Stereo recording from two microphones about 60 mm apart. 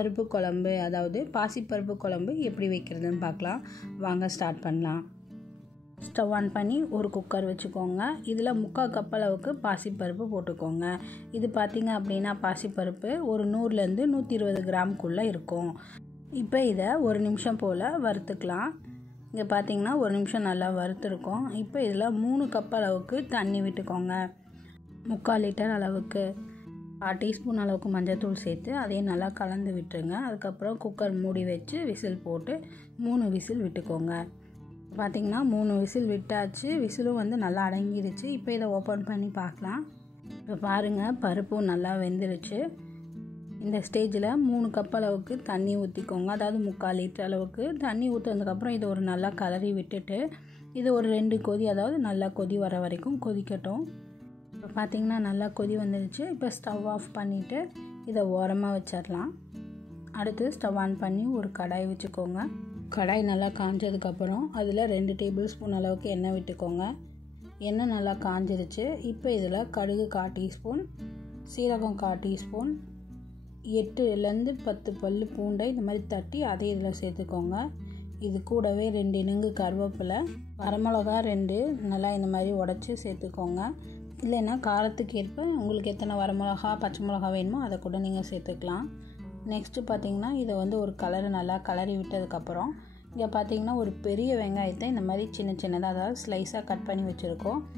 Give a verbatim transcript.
பருப்பு குழம்பு, அதாவது பாசிப்பருப்பு குழம்பு எப்படி வைக்கிறதுன்னு பார்க்கலாம். வாங்க ஸ்டார்ட் பண்ணலாம். ஸ்டவ் ஆன் பண்ணி ஒரு குக்கர் வச்சுக்கோங்க. இதில் முக்கால் கப் அளவுக்கு பாசிப்பருப்பு போட்டுக்கோங்க. இது பார்த்திங்க அப்படின்னா பாசிப்பருப்பு ஒரு நூறுலேருந்து நூற்றி இருபது கிராமுக்குள்ளே இருக்கும். இப்போ இதை ஒரு நிமிஷம் போல் வறுத்துக்கலாம். இங்கே பார்த்திங்கன்னா ஒரு நிமிஷம் நல்லா வறுத்துருக்கோம். இப்போ இதில் மூணு கப் அளவுக்கு தண்ணி விட்டுக்கோங்க. முக்கால் லிட்டர் அளவுக்கு கால் டீஸ்பூன் அளவுக்கு மஞ்சள்தூள் சேர்த்து அதையும் நல்லா கலந்து விட்டுருங்க. அதுக்கப்புறம் குக்கர் மூடி வச்சு விசில் போட்டு மூணு விசில் விட்டுக்கோங்க. பார்த்திங்கன்னா மூணு விசில் விட்டாச்சு. விசிலும் வந்து நல்லா அடங்கிடுச்சு. இப்போ இதை ஓப்பன் பண்ணி பார்க்கலாம். இப்போ பாருங்கள், பருப்பும் நல்லா வெந்துருச்சு. இந்த ஸ்டேஜில் மூணு கப் அளவுக்கு தண்ணி ஊற்றிக்கோங்க. அதாவது முக்கால் லிட்டர் அளவுக்கு தண்ணி ஊற்றுனதுக்கப்புறம் இதை ஒரு நல்லா கலரி விட்டுட்டு இது ஒரு ரெண்டு கொதி, அதாவது நல்லா கொதி வர வரைக்கும் கொதிக்கட்டும். இப்போ பார்த்திங்கன்னா நல்லா கொதி வந்துடுச்சு. இப்போ ஸ்டவ் ஆஃப் பண்ணிவிட்டு இதை ஓரமாக வச்சிடலாம். அடுத்து ஸ்டவ் ஆன் பண்ணி ஒரு கடாய் வச்சுக்கோங்க. கடாய் நல்லா காஞ்சதுக்கப்புறம் அதில் ரெண்டு டேபிள் ஸ்பூன் அளவுக்கு எண்ணெய் விட்டுக்கோங்க. எண்ணெய் நல்லா காஞ்சிருச்சு. இப்போ இதில் கடுகு கால் டீஸ்பூன், சீரகம் கால் டீஸ்பூன், எட்டுலேருந்து பத்து பல் பூண்டை இந்த மாதிரி தட்டி அதை இதில் சேர்த்துக்கோங்க. இது கூடவே ரெண்டு இனுங்கு கருவேப்பிலை, வரமிளகா ரெண்டு நல்லா இந்த மாதிரி உடச்சி சேர்த்துக்கோங்க. இல்லைன்னா காரத்துக்கு ஏற்ப உங்களுக்கு எத்தனை வரமிளகா பச்சை மிளகா வேணுமோ அதை கூட நீங்கள் சேர்த்துக்கலாம். நெக்ஸ்ட்டு பார்த்திங்கன்னா இதை வந்து ஒரு கலரு நல்லா கலரி விட்டதுக்கப்புறம் இங்கே பார்த்திங்கன்னா ஒரு பெரிய வெங்காயத்தை இந்த மாதிரி சின்ன சின்னதாக, அதாவது ஸ்லைஸாக கட் பண்ணி வச்சுருக்கோம்.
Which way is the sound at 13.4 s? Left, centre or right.
Centre.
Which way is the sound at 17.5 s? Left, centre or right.
Left.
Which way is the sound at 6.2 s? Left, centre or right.
Left.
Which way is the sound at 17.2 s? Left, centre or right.
Centre.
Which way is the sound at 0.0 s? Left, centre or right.
Left.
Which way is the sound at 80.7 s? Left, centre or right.
Left.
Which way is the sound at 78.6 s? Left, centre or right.
Left.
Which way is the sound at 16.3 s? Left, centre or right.
Left.